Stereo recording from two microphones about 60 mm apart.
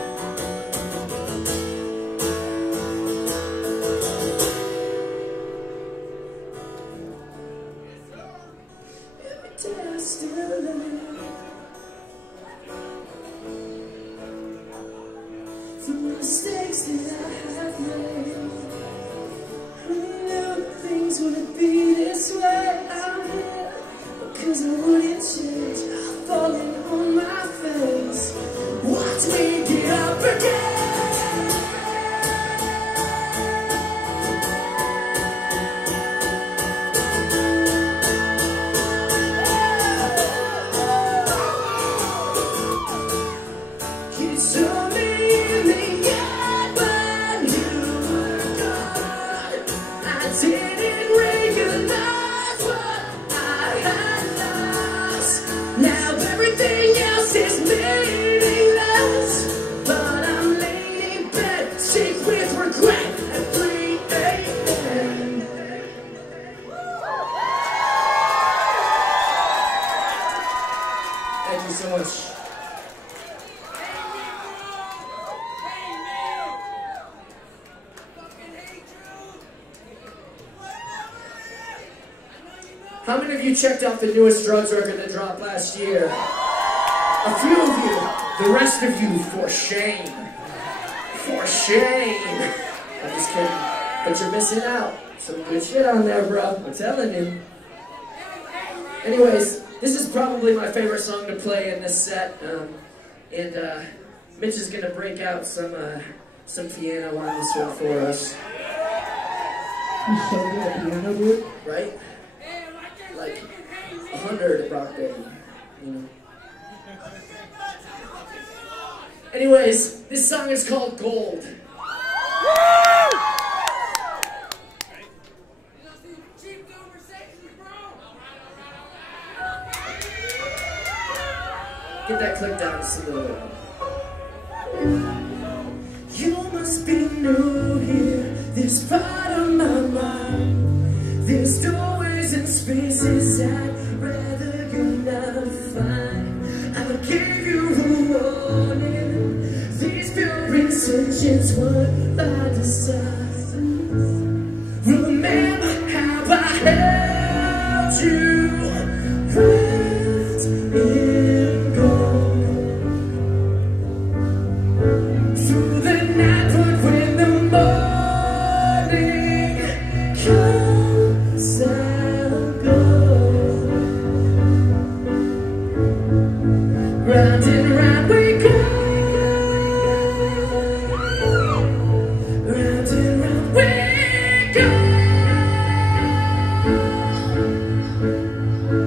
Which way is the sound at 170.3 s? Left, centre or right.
Right.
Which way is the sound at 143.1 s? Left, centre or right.
Right.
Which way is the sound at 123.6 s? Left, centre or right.
Centre.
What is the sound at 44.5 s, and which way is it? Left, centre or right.
Music, right.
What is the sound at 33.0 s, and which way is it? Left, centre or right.
Music, right.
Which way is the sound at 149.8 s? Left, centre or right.
Right.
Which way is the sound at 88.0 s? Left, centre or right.
Centre.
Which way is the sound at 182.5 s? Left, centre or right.
Right.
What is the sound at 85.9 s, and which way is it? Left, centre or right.
Speech, right.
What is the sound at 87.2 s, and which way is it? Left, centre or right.
A man's voice, right.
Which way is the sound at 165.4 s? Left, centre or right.
Right.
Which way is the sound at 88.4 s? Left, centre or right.
Right.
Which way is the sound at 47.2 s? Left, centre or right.
Right.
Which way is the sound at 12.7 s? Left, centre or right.
Right.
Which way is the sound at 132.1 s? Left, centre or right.
Right.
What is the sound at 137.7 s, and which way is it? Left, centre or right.
Music, right.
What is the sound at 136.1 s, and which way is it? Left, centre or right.
Music, right.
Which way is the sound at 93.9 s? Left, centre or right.
Right.